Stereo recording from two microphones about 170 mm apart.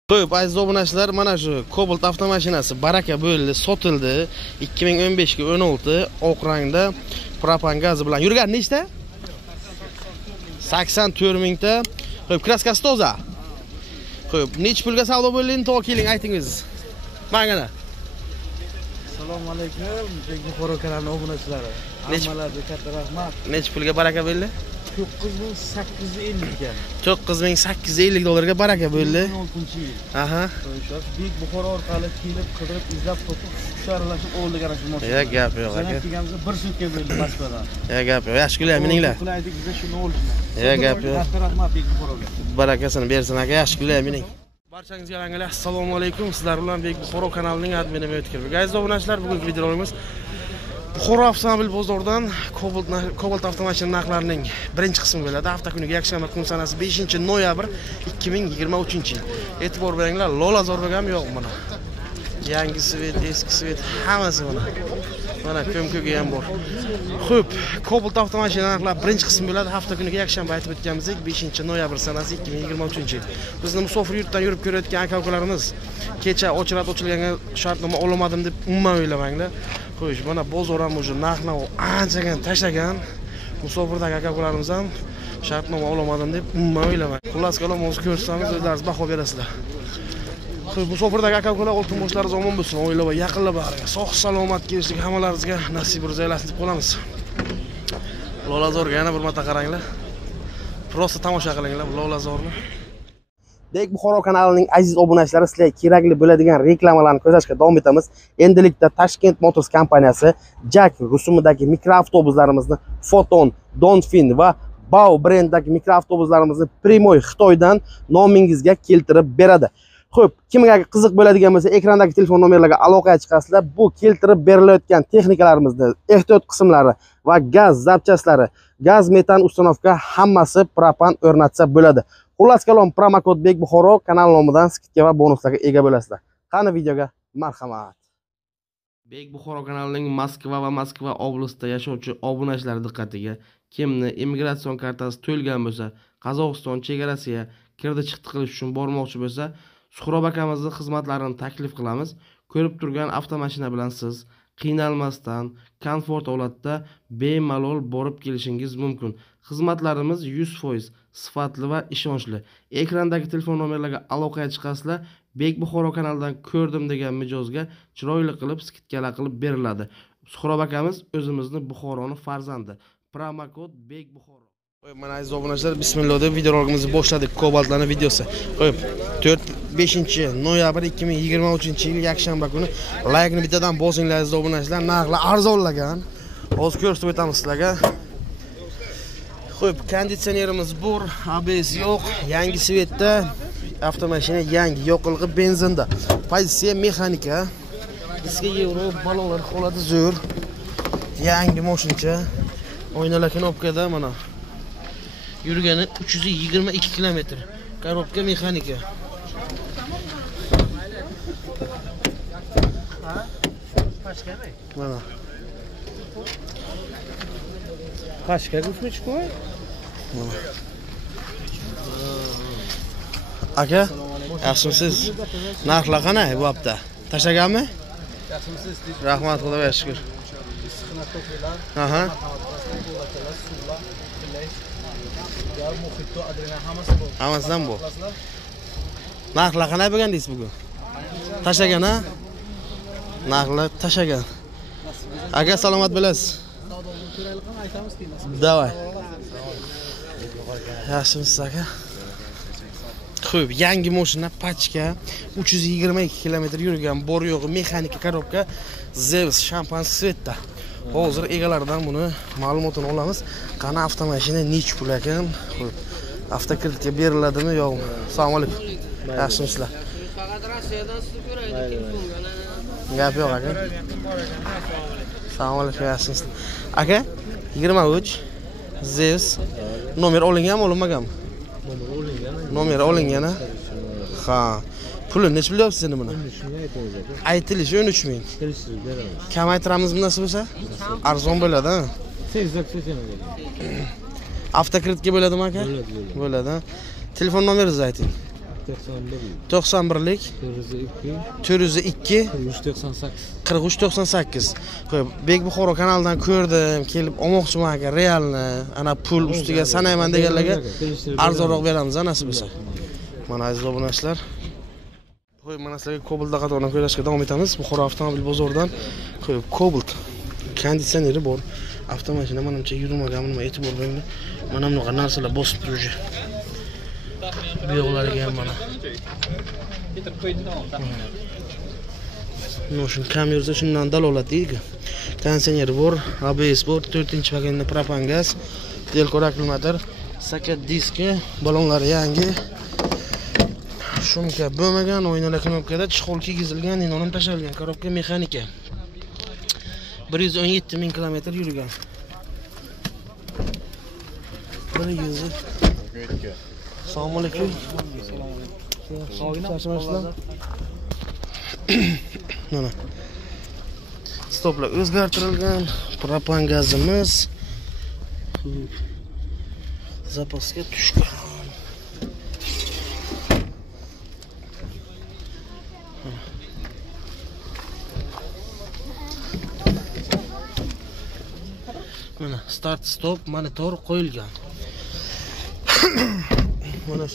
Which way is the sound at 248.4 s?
15° right (ahead or behind).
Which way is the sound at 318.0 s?
15° left (ahead or behind).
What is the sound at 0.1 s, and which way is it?
Speech, 5° left (ahead or behind).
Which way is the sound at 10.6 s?
5° left (ahead or behind).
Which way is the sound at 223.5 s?
5° left (ahead or behind).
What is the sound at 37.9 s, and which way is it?
Speech, 15° left (ahead or behind).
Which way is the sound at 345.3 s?
10° left (ahead or behind).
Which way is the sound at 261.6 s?
20° right (ahead or behind).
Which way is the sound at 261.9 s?
5° right (ahead or behind).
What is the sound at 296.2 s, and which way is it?
Speech, 15° left (ahead or behind).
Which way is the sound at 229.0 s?
5° left (ahead or behind).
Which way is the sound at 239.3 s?
5° left (ahead or behind).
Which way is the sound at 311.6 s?
5° left (ahead or behind).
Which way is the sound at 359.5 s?
35° right (ahead or behind).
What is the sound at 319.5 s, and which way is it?
Speech, 20° right (ahead or behind).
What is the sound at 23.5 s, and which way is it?
Speech, 5° left (ahead or behind).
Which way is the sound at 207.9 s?
5° right (ahead or behind).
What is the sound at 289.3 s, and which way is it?
Speech, 15° left (ahead or behind).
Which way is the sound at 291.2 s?
10° left (ahead or behind).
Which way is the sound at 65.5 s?
5° left (ahead or behind).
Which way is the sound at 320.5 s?
Centre (ahead or behind).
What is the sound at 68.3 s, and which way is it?
Speech, 5° left (ahead or behind).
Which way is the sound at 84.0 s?
5° left (ahead or behind).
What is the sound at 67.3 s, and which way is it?
Speech, 5° left (ahead or behind).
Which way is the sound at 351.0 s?
25° right (ahead or behind).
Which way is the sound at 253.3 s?
10° left (ahead or behind).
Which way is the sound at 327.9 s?
10° left (ahead or behind).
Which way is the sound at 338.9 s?
5° right (ahead or behind).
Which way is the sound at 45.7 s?
Centre (ahead or behind).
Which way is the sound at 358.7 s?
50° right (ahead or behind).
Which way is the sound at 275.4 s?
20° left (ahead or behind).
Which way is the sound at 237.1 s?
10° left (ahead or behind).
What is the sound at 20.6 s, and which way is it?
Speech, 15° left (ahead or behind).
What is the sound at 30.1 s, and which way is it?
Speech, 5° left (ahead or behind).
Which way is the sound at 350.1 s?
15° left (ahead or behind).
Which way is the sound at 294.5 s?
15° left (ahead or behind).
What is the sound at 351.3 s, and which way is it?
Speech, 45° right (ahead or behind).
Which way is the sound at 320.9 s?
Centre (ahead or behind).